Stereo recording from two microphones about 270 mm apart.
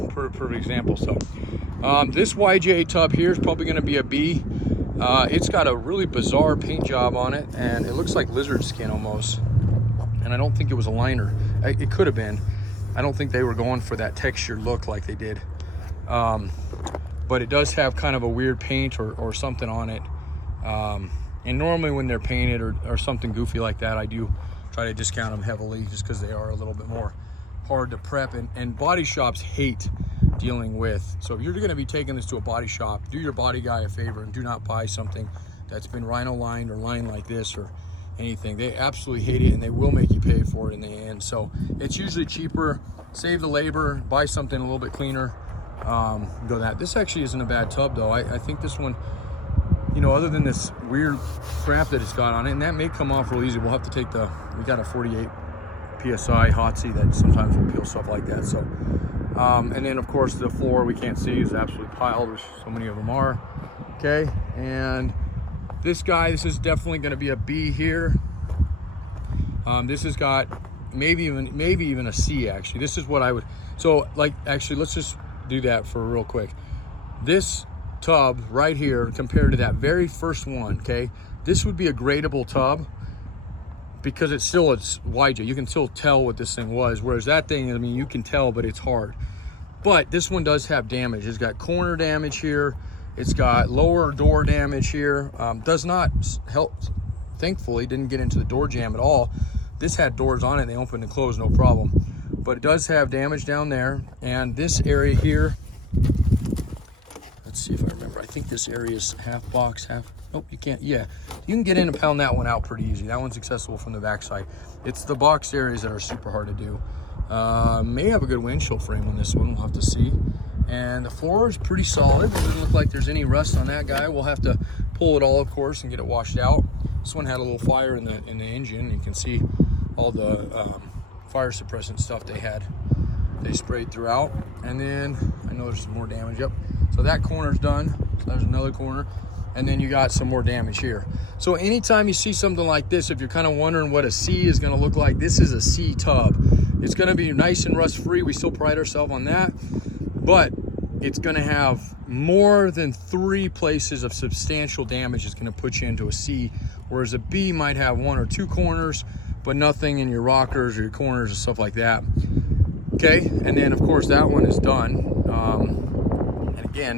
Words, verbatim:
perfect example. So um, this Y J tub here is probably going to be a B. Uh, it's got a really bizarre paint job on it, and it looks like lizard skin almost. And I don't think it was a liner. It could have been. I don't think they were going for that textured look like they did. Um, but it does have kind of a weird paint or, or something on it. Um, and normally when they're painted or, or something goofy like that, I do try to discount them heavily just because they are a little bit more hard to prep. And, and body shops hate dealing with. So if you're going to be taking this to a body shop, do your body guy a favor and do not buy something that's been rhino lined or lined like this or anything. They absolutely hate it, and they will make you pay for it in the end. So it's usually cheaper. Save the labor, buy something a little bit cleaner. Um, go that. This actually isn't a bad tub though. I, I think this one, you know, other than this weird crap that it's got on it, and that may come off real easy. We'll have to take the, we got a forty-eight P S I Hotsy that sometimes will peel stuff like that. So, um, and then of course the floor we can't see is absolutely piled, which so many of them are. Okay, and this guy, this is definitely going to be a B here. Um, this has got maybe even maybe even a C actually. This is what I would, so like actually let's just do that for real quick. This tub right here compared to that very first one, okay, this would be a gradable tub because it's still it's Y J. You can still tell what this thing was, whereas that thing, I mean, you can tell, but it's hard. But this one does have damage. It's got corner damage here. It's got lower door damage here. Um, does not help, thankfully, didn't get into the door jamb at all. This had doors on it, they opened and closed, no problem. But it does have damage down there. And this area here, let's see if I remember. I think this area is half box, half, nope, you can't, yeah. You can get in and pound that one out pretty easy. That one's accessible from the backside. It's the box areas that are super hard to do. Uh, may have a good windshield frame on this one, we'll have to see. And the floor is pretty solid. It doesn't look like there's any rust on that guy. We'll have to pull it all, of course, and get it washed out. This one had a little fire in the in the engine. You can see all the um, fire suppressant stuff they had. They sprayed throughout. And then I know there's some more damage. Yep. So that corner's done. There's another corner. And then you got some more damage here. So anytime you see something like this, if you're kind of wondering what a C is going to look like, this is a C tub. It's going to be nice and rust free. We still pride ourselves on that. But it's going to have more than three places of substantial damage. It's going to put you into a C, whereas a B might have one or two corners, but nothing in your rockers or your corners and stuff like that. Okay, and then of course that one is done. Um, and again,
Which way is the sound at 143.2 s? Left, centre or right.
Centre.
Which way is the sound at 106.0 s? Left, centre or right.
Centre.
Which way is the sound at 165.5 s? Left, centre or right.
Centre.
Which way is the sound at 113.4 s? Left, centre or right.
Centre.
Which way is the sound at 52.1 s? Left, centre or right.
Left.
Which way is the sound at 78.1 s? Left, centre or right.
Left.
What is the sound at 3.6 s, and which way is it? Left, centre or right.
Speech, centre.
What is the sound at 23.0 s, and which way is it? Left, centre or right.
Speech, centre.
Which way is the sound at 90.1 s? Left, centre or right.
Left.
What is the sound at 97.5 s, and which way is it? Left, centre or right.
Speech, left.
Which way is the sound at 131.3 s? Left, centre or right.
Centre.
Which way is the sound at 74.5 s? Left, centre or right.
Left.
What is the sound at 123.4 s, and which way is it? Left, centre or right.
Speech, centre.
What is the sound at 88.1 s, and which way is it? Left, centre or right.
Speech, left.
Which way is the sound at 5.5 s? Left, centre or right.
Centre.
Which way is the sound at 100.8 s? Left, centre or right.
Left.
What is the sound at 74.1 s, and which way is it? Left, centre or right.
Speech, centre.